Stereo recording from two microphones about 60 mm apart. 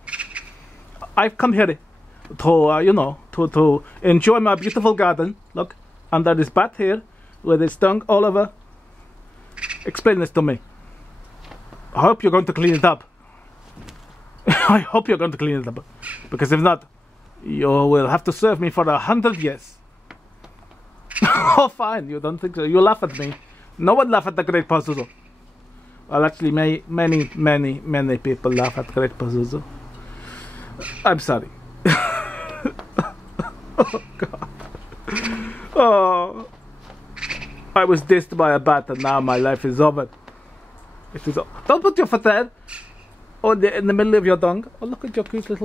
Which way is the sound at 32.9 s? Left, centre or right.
Left.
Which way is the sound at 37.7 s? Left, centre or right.
Left.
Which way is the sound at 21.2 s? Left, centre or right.
Left.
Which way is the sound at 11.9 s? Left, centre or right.
Left.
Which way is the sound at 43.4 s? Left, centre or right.
Left.